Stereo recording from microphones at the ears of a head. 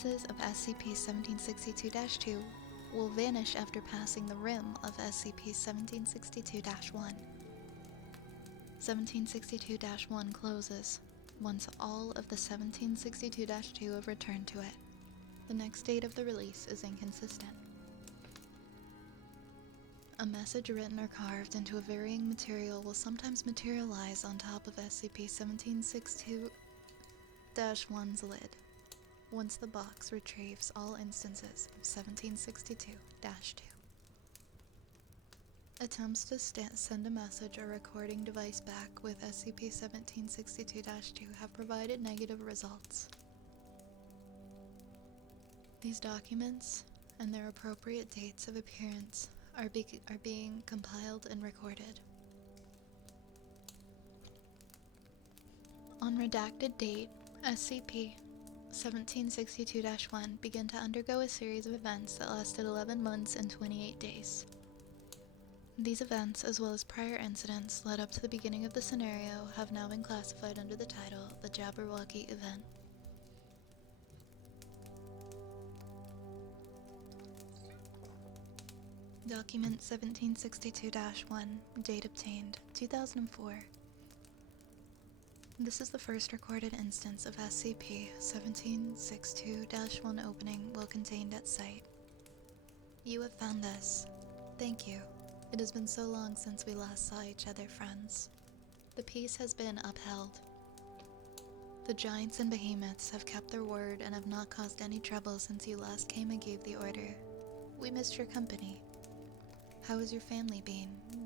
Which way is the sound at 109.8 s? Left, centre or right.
Right.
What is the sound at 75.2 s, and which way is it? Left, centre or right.
Music, right.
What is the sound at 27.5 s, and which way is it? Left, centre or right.
A woman's voice, right.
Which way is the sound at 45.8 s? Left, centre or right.
Right.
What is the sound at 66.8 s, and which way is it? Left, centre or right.
A woman's voice, left.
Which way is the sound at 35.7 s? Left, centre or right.
Right.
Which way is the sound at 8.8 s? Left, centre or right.
Left.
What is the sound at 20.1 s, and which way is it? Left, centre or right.
A woman's voice, right.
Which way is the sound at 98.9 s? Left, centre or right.
Left.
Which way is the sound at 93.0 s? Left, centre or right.
Right.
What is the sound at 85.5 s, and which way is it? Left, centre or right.
Speech, right.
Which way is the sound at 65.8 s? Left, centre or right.
Left.